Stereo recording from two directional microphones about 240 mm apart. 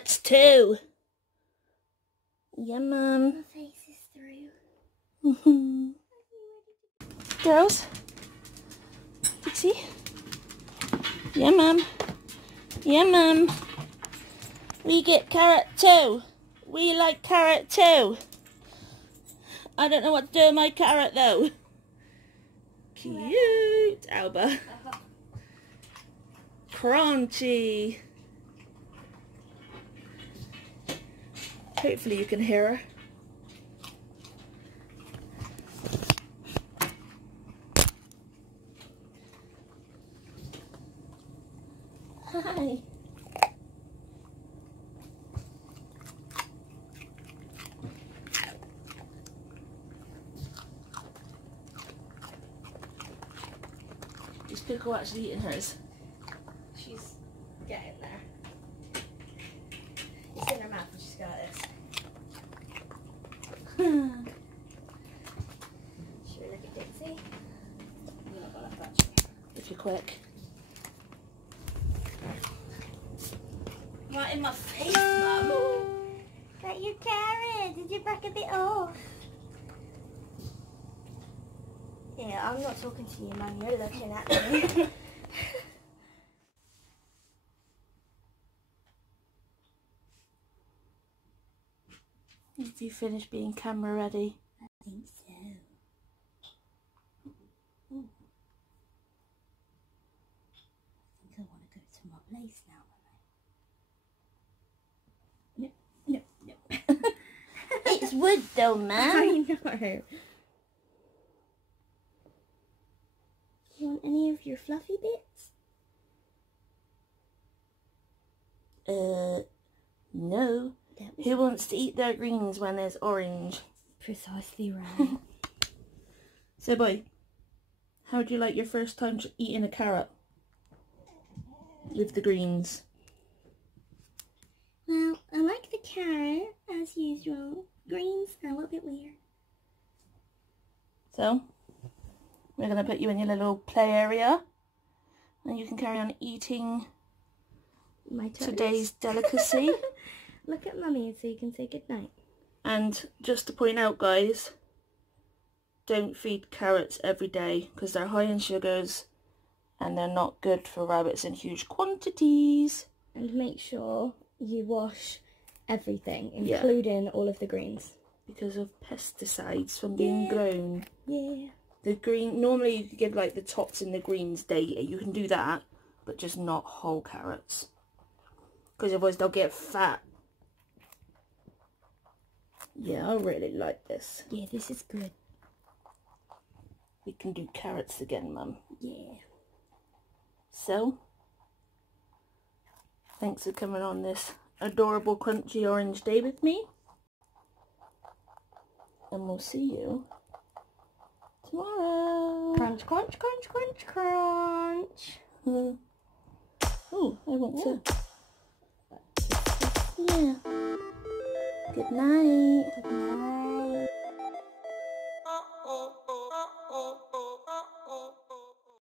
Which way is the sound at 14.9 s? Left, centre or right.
Centre.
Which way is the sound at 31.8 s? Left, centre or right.
Right.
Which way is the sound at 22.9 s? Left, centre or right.
Right.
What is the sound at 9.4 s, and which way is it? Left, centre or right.
Speech, centre.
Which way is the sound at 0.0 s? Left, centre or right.
Left.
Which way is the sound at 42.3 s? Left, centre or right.
Centre.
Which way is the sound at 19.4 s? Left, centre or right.
Right.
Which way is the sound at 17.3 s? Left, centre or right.
Centre.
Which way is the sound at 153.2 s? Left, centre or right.
Centre.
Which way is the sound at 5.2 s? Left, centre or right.
Left.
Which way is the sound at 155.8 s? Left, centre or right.
Centre.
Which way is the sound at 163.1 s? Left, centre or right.
Centre.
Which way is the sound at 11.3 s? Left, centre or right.
Centre.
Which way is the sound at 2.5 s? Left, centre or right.
Left.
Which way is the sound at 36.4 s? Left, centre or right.
Centre.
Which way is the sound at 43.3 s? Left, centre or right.
Centre.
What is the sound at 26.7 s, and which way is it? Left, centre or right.
A woman's voice, right.